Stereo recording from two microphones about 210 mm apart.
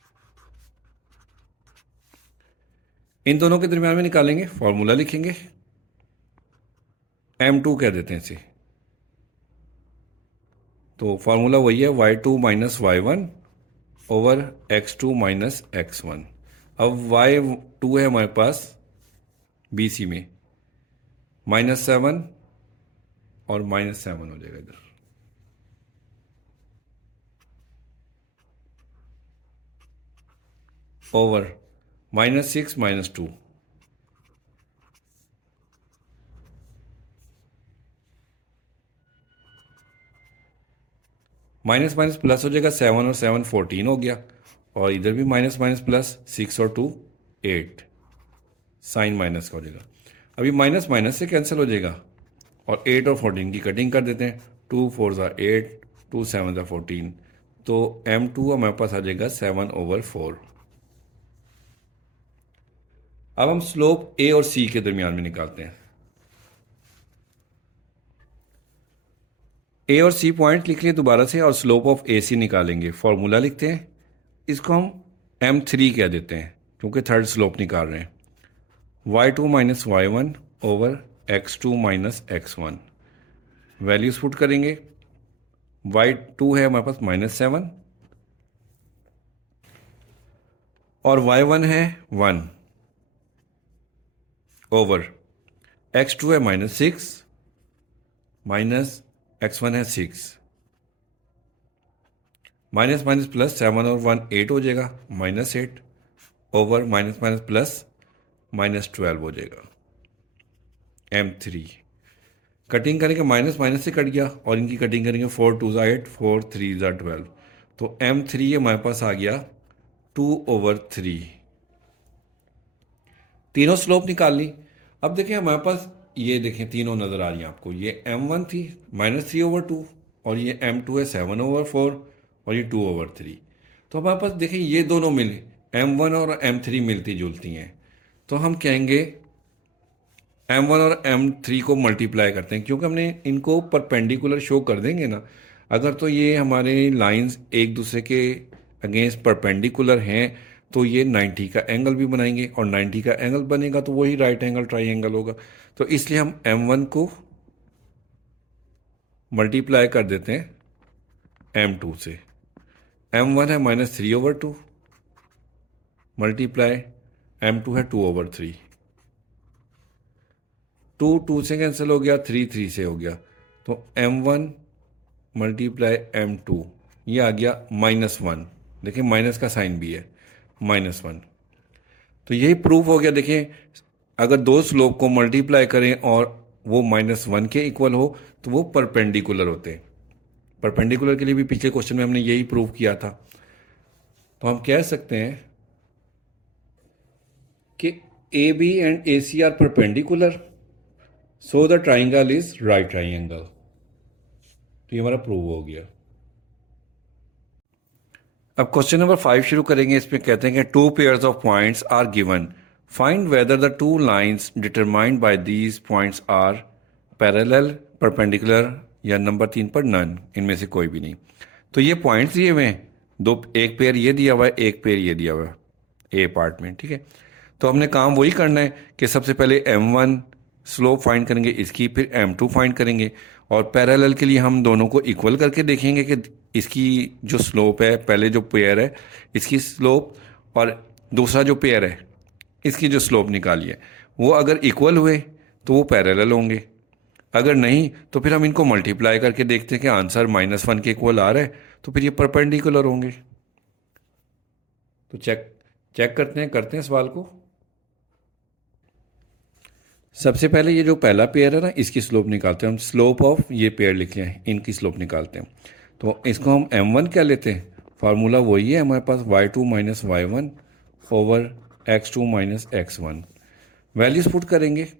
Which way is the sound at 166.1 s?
50° right (ahead or behind).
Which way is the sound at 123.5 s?
40° right (ahead or behind).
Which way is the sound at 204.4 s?
40° right (ahead or behind).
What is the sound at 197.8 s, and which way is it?
Speech, 40° right (ahead or behind).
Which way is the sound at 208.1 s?
55° right (ahead or behind).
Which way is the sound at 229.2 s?
55° right (ahead or behind).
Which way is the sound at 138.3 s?
45° right (ahead or behind).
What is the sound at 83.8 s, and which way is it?
Speech, 55° right (ahead or behind).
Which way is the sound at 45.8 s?
45° right (ahead or behind).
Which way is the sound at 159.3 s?
45° right (ahead or behind).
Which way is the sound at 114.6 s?
50° right (ahead or behind).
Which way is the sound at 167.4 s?
35° right (ahead or behind).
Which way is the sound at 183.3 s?
40° right (ahead or behind).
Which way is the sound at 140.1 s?
50° right (ahead or behind).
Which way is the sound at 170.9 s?
40° right (ahead or behind).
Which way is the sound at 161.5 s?
45° right (ahead or behind).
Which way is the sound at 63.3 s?
35° right (ahead or behind).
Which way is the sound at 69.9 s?
55° right (ahead or behind).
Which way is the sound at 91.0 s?
55° right (ahead or behind).